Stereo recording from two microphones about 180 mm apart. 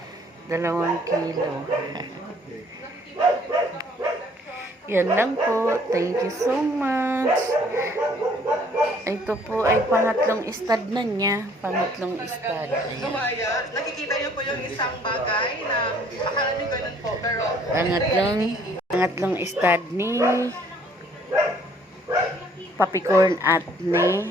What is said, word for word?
Dalawang kilo. Yan lang po. Thank you so much. Ito po ay pangatlong istad na niya. Pangatlong istad. Sumaya, nakikita niyo po yung isang bagay na akala niyo ganun po. Pero pangatlong, pangatlong istad ni Papicorn at ni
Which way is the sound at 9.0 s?
10° right (ahead or behind).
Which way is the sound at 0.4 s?
15° right (ahead or behind).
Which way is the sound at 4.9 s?
15° right (ahead or behind).